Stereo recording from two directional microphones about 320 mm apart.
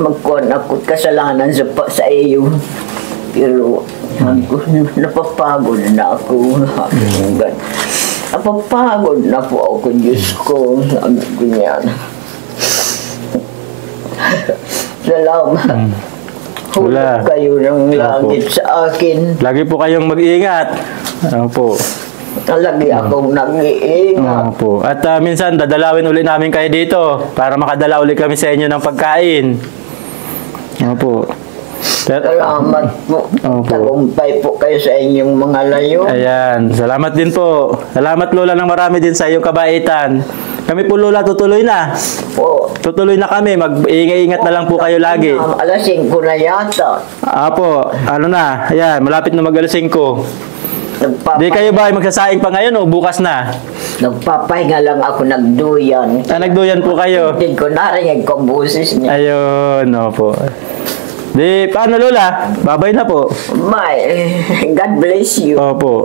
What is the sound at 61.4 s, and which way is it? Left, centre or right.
A man's voice, right.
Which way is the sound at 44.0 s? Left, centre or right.
Right.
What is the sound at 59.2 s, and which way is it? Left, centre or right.
Speech, right.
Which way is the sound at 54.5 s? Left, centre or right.
Left.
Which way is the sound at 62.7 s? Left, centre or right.
Right.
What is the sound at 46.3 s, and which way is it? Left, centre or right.
Speech, left.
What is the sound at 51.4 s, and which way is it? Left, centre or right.
Speech, right.